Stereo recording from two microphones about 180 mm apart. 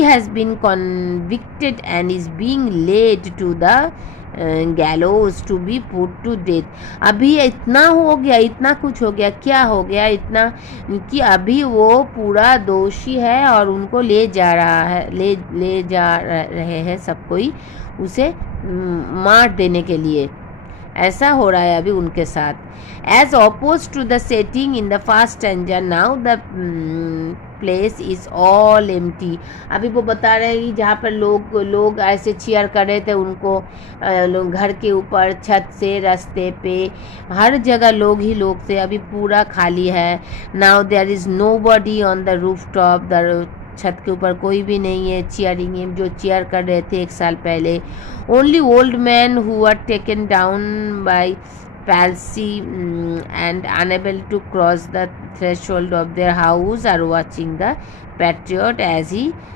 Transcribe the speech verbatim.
has been convicted and is being led to the गैलोज to be put to death. अभी इतना हो गया, इतना कुछ हो गया, क्या हो गया इतना कि अभी वो पूरा दोषी है और उनको ले जा रहा है ले ले जा रहे हैं सब कोई उसे मार देने के लिए। ऐसा हो रहा है अभी उनके साथ। As oppose to the setting in the first stanza, now the place is all empty. अभी वो बता रहे हैं कि जहाँ पर लोग लोग ऐसे चीयर कर रहे थे उनको, लोग घर के ऊपर, छत से, रास्ते पे, हर जगह लोग ही लोग थे, अभी पूरा खाली है। Now there is know body on the roof top, the छत के ऊपर कोई भी नहीं है चीयरिंग जो चीयर कर रहे थे एक साल पहले। Only old man who are taken down by palsy and unable to cross the threshold of their house are watching the patriot as he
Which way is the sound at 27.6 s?
40° left (ahead or behind).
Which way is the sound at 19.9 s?
40° left (ahead or behind).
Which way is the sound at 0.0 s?
40° left (ahead or behind).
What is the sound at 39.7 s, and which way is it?
Speech, 40° left (ahead or behind).